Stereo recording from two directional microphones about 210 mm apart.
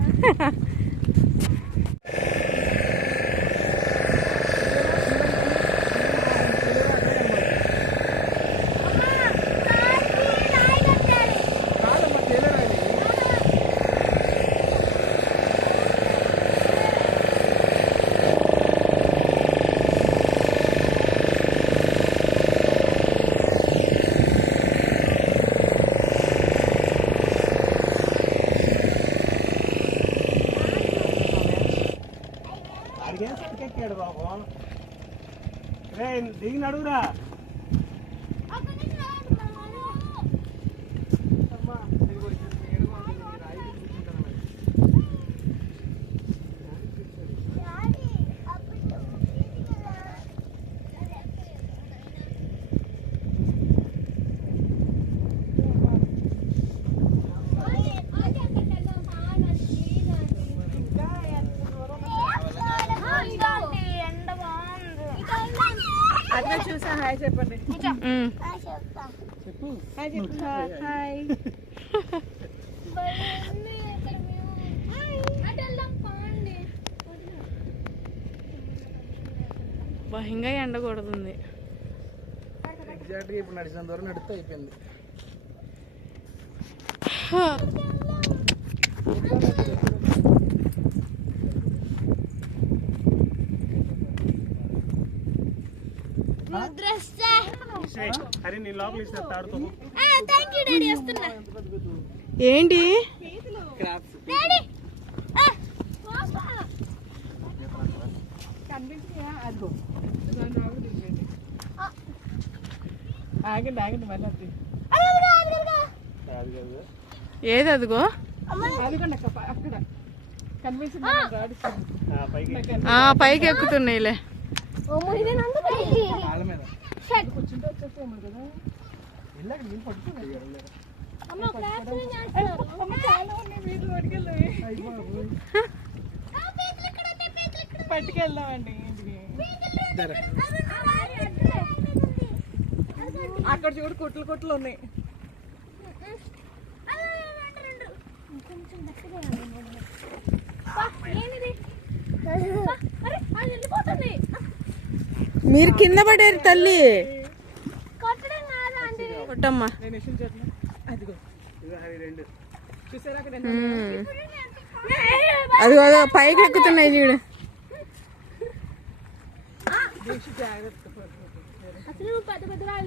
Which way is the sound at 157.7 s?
20° right (ahead or behind).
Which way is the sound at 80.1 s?
Centre (ahead or behind).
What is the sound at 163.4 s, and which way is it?
Speech, 15° right (ahead or behind).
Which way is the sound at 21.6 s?
Centre (ahead or behind).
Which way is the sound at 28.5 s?
50° right (ahead or behind).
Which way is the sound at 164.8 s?
45° left (ahead or behind).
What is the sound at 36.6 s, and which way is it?
Speech, 10° right (ahead or behind).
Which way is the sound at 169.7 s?
50° left (ahead or behind).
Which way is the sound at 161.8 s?
55° left (ahead or behind).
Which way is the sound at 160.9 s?
50° left (ahead or behind).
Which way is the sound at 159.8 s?
50° left (ahead or behind).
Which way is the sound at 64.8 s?
Centre (ahead or behind).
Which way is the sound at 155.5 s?
20° right (ahead or behind).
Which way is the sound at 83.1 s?
15° right (ahead or behind).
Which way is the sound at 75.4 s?
40° left (ahead or behind).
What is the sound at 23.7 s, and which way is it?
Vehicle, 40° left (ahead or behind).